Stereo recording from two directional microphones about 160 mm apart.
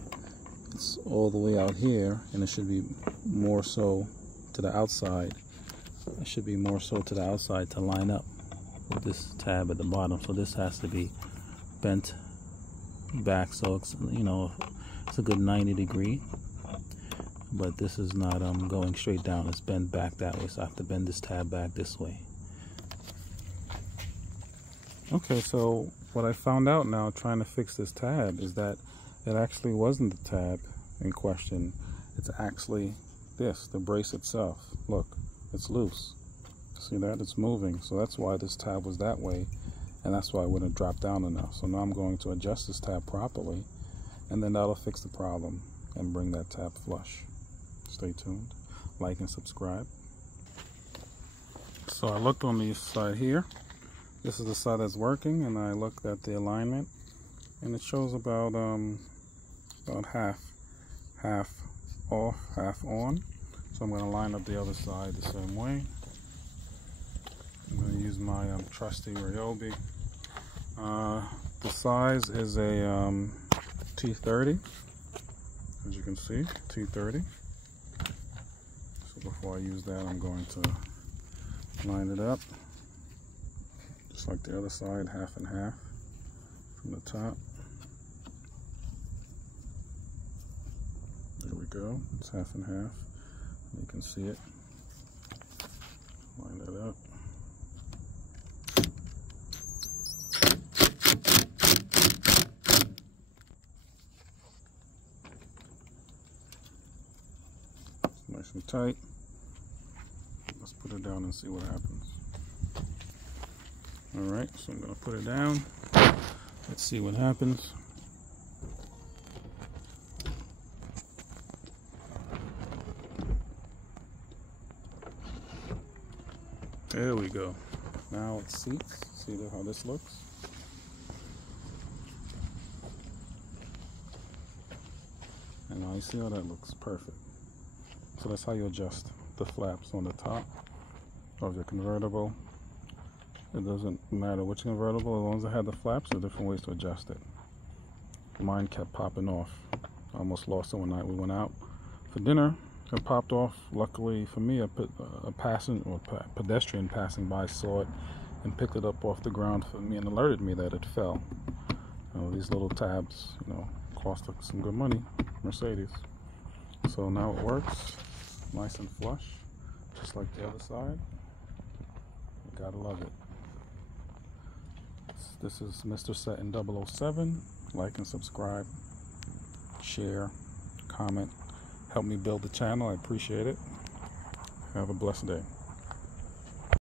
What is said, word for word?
It's all the way out here, and it should be more so to the outside. It should be more so to the outside to line up with this tab at the bottom. So this has to be bent back, so it's, you know, it's a good ninety degree, but this is not um going straight down, it's bent back that way, so I have to bend this tab back this way. Okay, so what I found out now trying to fix this tab is that it actually wasn't the tab in question. It's actually this, the brace itself. Look, it's loose. See that? It's moving. So that's why this tab was that way, and that's why it wouldn't drop down enough. So now I'm going to adjust this tab properly, and then that'll fix the problem and bring that tab flush. Stay tuned. Like and subscribe. So I looked on the side here. This is the side that's working, and I looked at the alignment, and it shows about um about half half off, half on. So I'm going to line up the other side the same way. I'm going to use my um, trusty Ryobi. Uh, the size is a um, T thirty, as you can see, T thirty. So before I use that, I'm going to line it up, just like the other side, half and half from the top. There we go, it's half and half. You can see it. Line it up. It's nice and tight. Let's put it down and see what happens. Alright, so I'm going to put it down. Let's see what happens. There we go. Now it seats. See how this looks? And now you see how that looks. Perfect. So that's how you adjust the flaps on the top of your convertible. It doesn't matter which convertible, as long as it had the flaps, there are different ways to adjust it. Mine kept popping off. I almost lost it one night. We went out for dinner. It popped off. Luckily for me, a, a passing or pa pedestrian passing by saw it and picked it up off the ground for me and alerted me that it fell. You know, these little tabs, you know, cost us some good money. Mercedes. So now it works, nice and flush, just like the other side. You gotta love it. This is Mister Seton double oh seven. Like and subscribe, share, comment. Help me build the channel. I appreciate it. Have a blessed day.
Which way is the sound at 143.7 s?
40° left (ahead or behind).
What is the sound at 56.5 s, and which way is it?
Speech, 10° left (ahead or behind).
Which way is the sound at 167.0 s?
30° left (ahead or behind).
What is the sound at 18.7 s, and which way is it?
Speech, 5° left (ahead or behind).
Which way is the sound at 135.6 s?
35° left (ahead or behind).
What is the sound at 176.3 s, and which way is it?
Speech, 35° left (ahead or behind).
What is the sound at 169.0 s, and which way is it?
Speech, 50° right (ahead or behind).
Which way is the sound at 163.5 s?
35° left (ahead or behind).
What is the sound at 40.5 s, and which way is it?
Speech, 20° right (ahead or behind).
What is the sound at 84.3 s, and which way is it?
Speech, 20° left (ahead or behind).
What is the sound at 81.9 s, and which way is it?
Speech, centre (ahead or behind).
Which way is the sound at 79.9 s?
25° right (ahead or behind).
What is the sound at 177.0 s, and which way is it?
Speech, 35° left (ahead or behind).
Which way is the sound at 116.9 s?
35° right (ahead or behind).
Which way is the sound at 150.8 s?
35° left (ahead or behind).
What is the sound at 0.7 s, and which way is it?
Speech, 30° right (ahead or behind).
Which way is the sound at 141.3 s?
30° left (ahead or behind).